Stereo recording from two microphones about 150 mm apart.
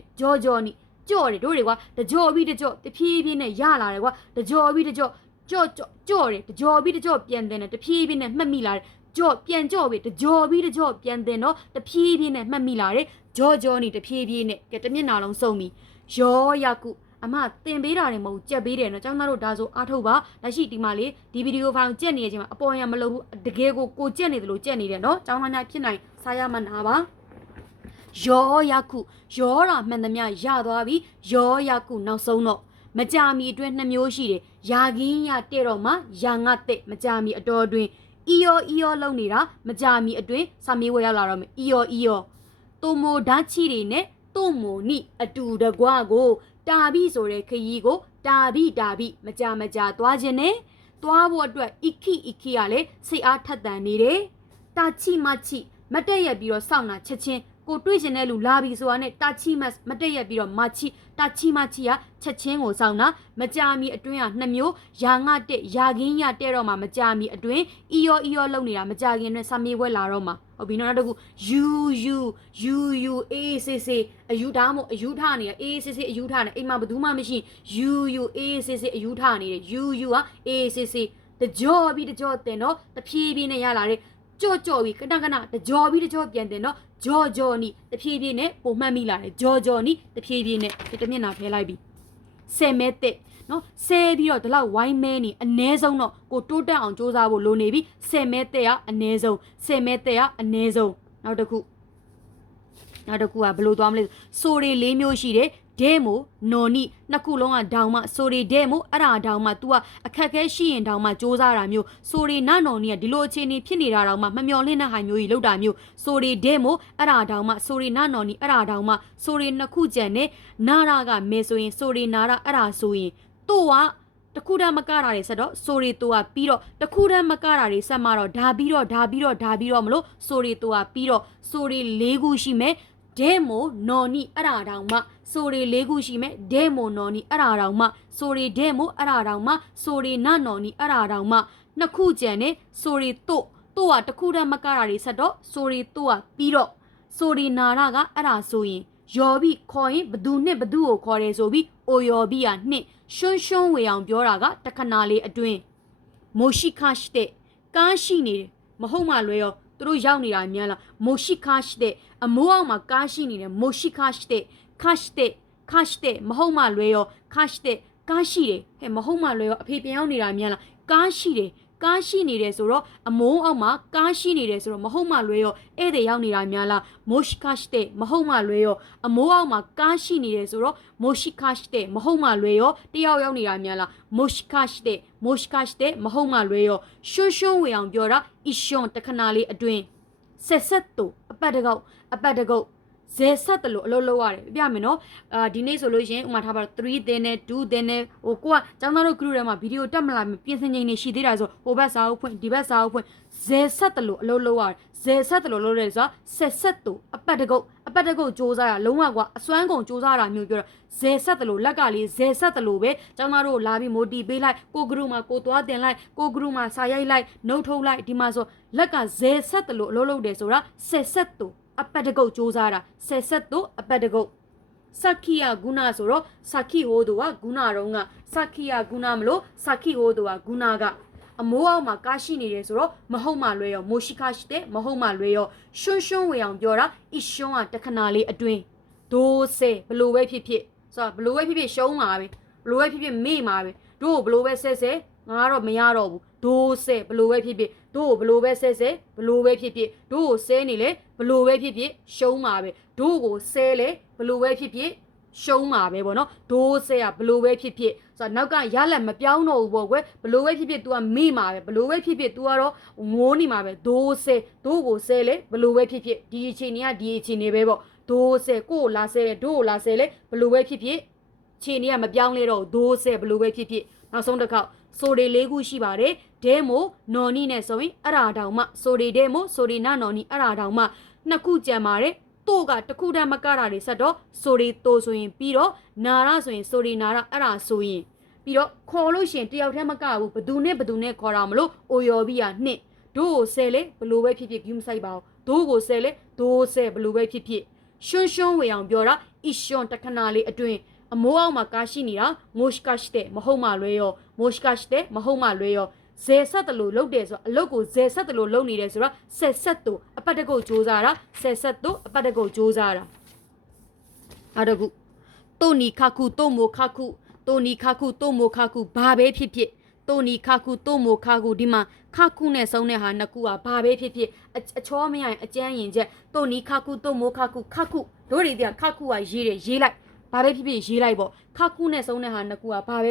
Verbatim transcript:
ကြောကြောနီကြောတယ်တို့တွေကွာတကြောပြီးတကြောတဖြည်းဖြည်းနဲ့ရလာတယ်ကွာတကြောပြီးတကြောကြောကြောကြောတယ်တကြောပြီးတကြောပြန်တယ်နဲ့တဖြည်းဖြည်းနဲ့မှတ်မိလာတယ်ကြောပြန်ကြောပြီးတကြောပြီးတကြောပြန်တယ်နော်တဖြည်းဖြည်းနဲ့မှတ်မိလာတယ်ကြောကြောနီတဖြည်းဖြည်းနဲ့ကဲတမျက်နှာလုံးစုံပြီရောရကုအမတင်ပေးတာတွေမဟုတ်ကြက်ပေးတယ်နော်ကျောင်းသားတို့ဒါဆိုအားထုတ်ပါလက်ရှိဒီမှာလေဒီဗီဒီယိုဖိုင်ကြက်နေတဲ့အချိန်မှာအပေါ်ရမလို့ဘူးတကယ်ကိုကိုကြက်နေတယ်လို့ကြက်နေတယ်နော်ကျောင်းသားများဖြစ်နိုင်စားရမှနာပါရောရကုရောတာမှန်သမျှရသွားပြီရောရကုနောက်ဆုံးတော့မကြာမီအတွင်းနှစ်မျိုးရှိတယ်ယာကင်းရတဲ့တော့မှယာငတ်တဲ့မကြာမီအတော်အတွင်းအီယောအီယောလုံးနေတာမကြာမီအတွင်းစာမေးဝဲရောက်လာတော့မယ်အီယောအီယောတိုမိုဓာချီတွေနဲ့တိုမိုနိအတူတကွာကိုတာပြီဆိုတဲ့ခရီးကိုတာပြီတာပြီမကြာမကြာသွားခြင်းနဲ့သွားဖို့အတွက်အီခိအီခိကလည်းစိတ်အားထက်သန်နေတယ်တာချီမချီမတက်ရက်ပြီးတော့စောင့်တာချက်ချင်းကိုတွေ့ရှင်တဲ့လူလာပြီဆိုတာနဲ့တာချီမတ်မတက်ရက်ပြီးတော့မချီတာချီမချီကချက်ချင်းကိုစောင့်တာမကြာမီအတွင်းကနှစ်မျိုးယာငတဲ့ယာကင်းရတဲ့တော့မှမကြာမီအတွင်းအီယောအီယောလုံနေတာမကြာခင်နဲ့စာမေးပွဲလာတော့မှဟုတ်ပြီနော်နောက်တစ်ခုယူယူယူယူအေးဆေးဆေးအယူထားမို့အယူထားနေတာအေးဆေးဆေးအယူထားနေအိမ်မှာဘယ်သူမှမရှိယူယူအေးဆေးဆေးအယူထားနေတယ်ယူယူကအေးဆေးဆေးတကြောပြီးတကြောတင်တော့တဖြည်းဖြည်းနဲ့ရလာတယ်ကြော့ကြော့ပြီးခဏခဏတကြောပြီးတကြောပြန်တင်တော့ကြောကြောနီတဖြည်းဖြည်းနဲ့ပုံမှတ်မိလာတယ်ကြောကြောနီတဖြည်းဖြည်းနဲ့ဒီတမျက်နှာဖဲလိုက်ပြီဆယ်မဲတဲ့နော်ဆဲပြီးတော့ဒီလောက်ဝိုင်းမဲနေအ ਨੇ ဆုံးတော့ကိုတိုးတက်အောင်စူးစမ်းဖို့လိုနေပြီဆယ်မဲတဲ့ကအ ਨੇ ဆုံးဆယ်မဲတဲ့ကအ ਨੇ ဆုံးနောက်တစ်ခုနောက်တစ်ခုကဘယ်လိုသွားမလဲဆိုရီလေးမျိုးရှိတယ်ဒဲမိုနော်နီနှစ်ခုလုံးကဒေါင်မှဆိုရီဒဲမိုအဲ့ဒါဒေါင်မှ तू ကအခက်ခဲရှိရင်ဒေါင်မှစူးစမ်းတာမျိုးဆိုရီနနော်နီကဒီလိုအခြေအနေဖြစ်နေတာတောင်မှမမျော်လင့်တဲ့ဟိုင်မျိုးကြီးလောက်တာမျိုးဆိုရီဒဲမိုအဲ့ဒါဒေါင်မှဆိုရီနနော်နီအဲ့ဒါဒေါင်မှဆိုရီနှစ်ခုကျန်နဲ့နာရာကမဲဆိုရင်ဆိုရီနာရာအဲ့ဒါဆိုရင်တို့ကတခုတည်းမကတာတွေဆက်တော့ဆိုရီတူကပြီးတော့တခုတည်းမကတာတွေဆက်မှာတော့ဒါပြီးတော့ဒါပြီးတော့ဒါပြီးတော့မလို့ဆိုရီတူကပြီးတော့ဆိုရီလေးခုရှိမယ်ဒဲမိုနော်နီအဲ့ဒါတောင်မှဆိုရီလေးခုရှိမယ်ဒဲမိုနော်နီအဲ့ဒါတောင်မှဆိုရီဒဲမိုအဲ့ဒါတောင်မှဆိုရီနနော်နီအဲ့ဒါတောင်မှနှစ်ခုကျန်နဲ့ဆိုရီတို့တို့ကတခုတည်းမကတာတွေဆက်တော့ဆိုရီတို့ကပြီးတော့ဆိုရီနာရကအဲ့ဒါဆိုရင်ယော်ပြီးခေါ်ရင်ဘသူနဲ့ဘသူကိုခေါ်တယ်ဆိုပြီးအိုယော်ပြီးကနှစ်ရှွန်းရှွန်းဝေအောင်ပြောတာကတခဏလေးအတွင်းမိုရှိခါရှိတဲ့ကားရှိနေတယ်မဟုတ်မှလွယ်ရောသူတို့ရောက်နေတာများလားမိုရှိခါရှိတဲ့အမိုးအောင်မှာကားရှိနေတယ်မိုရှိခါရှိတဲ့ခါရှိတဲ့ခါရှိတဲ့မဟုတ်မှလွယ်ရောခါရှိတဲ့ကားရှိတယ် အဲမဟုတ်မှလွယ်ရောအဖေပြန်ရောက်နေတာမြန်လားကားရှိတယ်ကားရှိနေတယ်ဆိုတော့အမိုးအောက်မှာကားရှိနေတယ်ဆိုတော့မဟုတ်မှလွယ်ရောဧည့်သည်ရောက်နေတာများလားမိုရှိကရှ်တဲ့မဟုတ်မှလွယ်ရောအမိုးအောက်မှာကားရှိနေတယ်ဆိုတော့မိုရှိကရှ်တဲ့မဟုတ်မှလွယ်ရောတယောက်ရောက်နေတာများလားမိုရှိကရှ်တဲ့မိုရှိကရှ်တဲ့မဟုတ်မှလွယ်ရောရှွန်းရှွန်းဝင်အောင်ပြောတာအီရှွန်တခဏလေးအတွင်းဆက်ဆက်တူအပတ်တကောက်အပတ်တကောက်ဇဲဆက်တလို့အလုပ်လုပ်ရတယ်ပြမယ်နော်အာဒီနေ့ဆိုလို့ရှင်ဥမာထားပါတော့threeသင်းနဲ့twoသင်းနဲ့ဟိုကိုကကျောင်းသားတို့ group ထဲမှာဗီဒီယိုတက်မလာပြင်ဆင်ချိန်နေရှိသေးတာဆိုဟိုဘက်စာအုပ်ဖွင့်ဒီဘက်စာအုပ်ဖွင့်ဇဲဆက်တလို့အလုပ်လုပ်ရတယ်ဇဲဆက်တလို့လုပ်ရဲဆိုတာဆက်ဆက်တူအပတ်တကုတ်အပတ်တကုတ်စ조사ရလုံးဝကွာအစွမ်းကုန်စ조사တာမျိုးပြောတာဇဲဆက်တလို့လက်ကလေးဇဲဆက်တလို့ပဲကျောင်းသားတို့လာပြီးမိုတီပေးလိုက်ကို group မှာကိုသွားတင်လိုက်ကို group မှာစာရိုက်လိုက်နှုတ်ထုတ်လိုက်ဒီမှာဆိုလက်ကဇဲဆက်တလို့အလုပ်လုပ်တယ်ဆိုတာဆက်ဆက်တူအပတ်တကုတ်စ조사တာဆက်ဆက်တူအပတ်တကုတ်စက္ခိယဂုဏဆိုတော့စက္ခိဟိုးသူကဂုဏတော့ကစက္ခိယဂုဏမလို့စက္ခိဟိုးသူကဂုဏကအမိုးအောက်မှာကားရှိနေတယ်ဆိုတော့မဟုတ်မှလွဲရောမိုရှိကရှိတဲ့မဟုတ်မှလွဲရောရှွန်းရှွန်းဝေအောင်ပြောတာအီရှွန်းကတခဏလေးအတွင်းဒိုးဆဲဘလို့ပဲဖြစ်ဖြစ်ဆိုတော့ဘလို့ပဲဖြစ်ဖြစ်ရှုံးမှာပဲဘလို့ပဲဖြစ်ဖြစ်မေ့မှာပဲတို့ဘလို့ပဲဆဲဆဲငါတော့မရတော့ဘူးဒိုးဆဲဘလို့ပဲဖြစ်ဖြစ်တို့ဘလို့ပဲဆဲဆဲဘလို့ပဲဖြစ်ဖြစ်တို့ကိုဆဲနေလေဘလို့ပဲဖြစ်ဖြစ်ရှုံးမှာပဲတို့ကိုဆဲလေဘလို့ပဲဖြစ်ဖြစ်ရှုံးမှာပဲပေါ့နော်ဒိုးဆဲကဘလို့ပဲဖြစ်ဖြစ်ဆိုတော့နောက်ကရလက်မပြောင်းတော့ဘူးပေါ့ကွယ်ဘလို့ပဲဖြစ်ဖြစ် तू ကမေ့မှာပဲဘလို့ပဲဖြစ်ဖြစ် तू ကတော့ငိုးနေမှာပဲဒိုးဆဲဒိုးကိုဆဲလေဘလို့ပဲဖြစ်ဖြစ်ဒီအချိန်ကဒီအချိန်နေပဲပေါ့ဒိုးဆဲကိုလာဆဲဒိုးလာဆဲလေဘလို့ပဲဖြစ်ဖြစ်အချိန်ကမပြောင်းလဲတော့ဒိုးဆဲဘလို့ပဲဖြစ်ဖြစ်နောက်ဆုံးတစ်ခေါက်ဆိုရီလေးခုရှိပါတယ်ဒဲမိုနော်နီနဲ့ဆိုရင်အဲ့ဒါတောင်မှဆိုရီဒဲမိုဆိုရီနာနော်နီအဲ့ဒါတောင်မှနှစ်ခုကြံပါတယ်တို့ကတခုတည်းမကတာတွေဆက်တော့ဆိုရီတိုဆိုရင်ပြီးတော့နာရဆိုရင်ဆိုရီနာရအဲ့ဒါဆိုရင်ပြီးတော့ခေါ်လို့ရှင်တယောက်တည်းမကဘူးဘသူနဲ့ဘသူနဲ့ခေါ်တာမလို့အိုယော်ဘီယာနှစ်တို့ကိုဆဲလေဘလို့ပဲဖြစ်ဖြစ်ဂူးမဆိုင်ပါဘူးတို့ကိုဆဲလေဒိုးဆဲဘလို့ပဲဖြစ်ဖြစ်ရှွန်းရှွန်းဝေအောင်ပြောတာအီရှွန်တခဏလေးအတွင်းအမိုးအောက်မှာကားရှိနေတာမိုရှ်ကရှ်တဲ့မဟုတ်မှလွဲရောမိုရှ်ကရှ်တဲ့မဟုတ်မှလွဲရောဇဲဆက်တလို့လုပ်တယ်ဆိုတော့အလုပ်ကိုဇဲဆက်တလို့လုပ်နေတယ်ဆိုတော့ဆက်ဆက်တူအပတ်တကုတ်စ조사တာဆက်ဆက်တူအပတ်တကုတ်စ조사တာအားတကူတိုနီခါခုတိုမိုခါခုတိုနီခါခုတိုမိုခါခုဘာပဲဖြစ်ဖြစ်တိုနီခါခုတိုမိုခါခုဒီမှာခါခုနဲ့ဆုံးတဲ့ဟာနှစ်ခုကဘာပဲဖြစ်ဖြစ်အချောမရရင်အကျန်းရင်ချက်တိုနီခါခုတိုမိုခါခုခါခုတို့တွေတည်းခါခုကရေးတယ်ရေးလိုက်ဘာပဲဖြစ်ဖြစ်ရေးလိုက်ပေါ့ခါခုနဲ့ဆုံးတဲ့ဟာနှစ်ခုကဘာပဲ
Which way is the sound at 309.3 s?
40° left (ahead or behind).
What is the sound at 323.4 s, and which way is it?
A woman's voice, 40° left (ahead or behind).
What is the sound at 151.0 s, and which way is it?
A woman's voice, 35° left (ahead or behind).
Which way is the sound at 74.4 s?
35° left (ahead or behind).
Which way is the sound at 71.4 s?
25° left (ahead or behind).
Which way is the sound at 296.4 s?
25° left (ahead or behind).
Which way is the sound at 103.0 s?
45° left (ahead or behind).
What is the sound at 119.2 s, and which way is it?
A woman's voice, 45° left (ahead or behind).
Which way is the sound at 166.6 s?
35° left (ahead or behind).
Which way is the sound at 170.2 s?
40° left (ahead or behind).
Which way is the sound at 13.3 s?
55° left (ahead or behind).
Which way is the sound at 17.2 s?
25° left (ahead or behind).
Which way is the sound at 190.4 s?
35° left (ahead or behind).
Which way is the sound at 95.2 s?
40° left (ahead or behind).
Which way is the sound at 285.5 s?
40° left (ahead or behind).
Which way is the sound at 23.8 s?
35° left (ahead or behind).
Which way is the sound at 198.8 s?
35° left (ahead or behind).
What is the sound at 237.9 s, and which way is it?
A woman's voice, 35° left (ahead or behind).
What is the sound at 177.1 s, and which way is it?
A woman's voice, 50° left (ahead or behind).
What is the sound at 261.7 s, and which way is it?
Speech, 20° left (ahead or behind).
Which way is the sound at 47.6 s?
30° left (ahead or behind).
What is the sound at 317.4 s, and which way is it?
Speech, 65° left (ahead or behind).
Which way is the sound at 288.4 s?
25° left (ahead or behind).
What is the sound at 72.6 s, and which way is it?
A woman's voice, 25° left (ahead or behind).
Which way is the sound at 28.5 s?
25° left (ahead or behind).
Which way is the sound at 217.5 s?
50° left (ahead or behind).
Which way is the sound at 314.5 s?
55° left (ahead or behind).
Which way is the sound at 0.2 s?
20° left (ahead or behind).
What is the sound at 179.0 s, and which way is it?
A woman's voice, 40° left (ahead or behind).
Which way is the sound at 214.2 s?
30° left (ahead or behind).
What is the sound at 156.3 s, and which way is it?
A woman's voice, 50° left (ahead or behind).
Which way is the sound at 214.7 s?
55° left (ahead or behind).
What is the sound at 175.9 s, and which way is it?
Speech, 35° left (ahead or behind).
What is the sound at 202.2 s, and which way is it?
A woman's voice, 30° left (ahead or behind).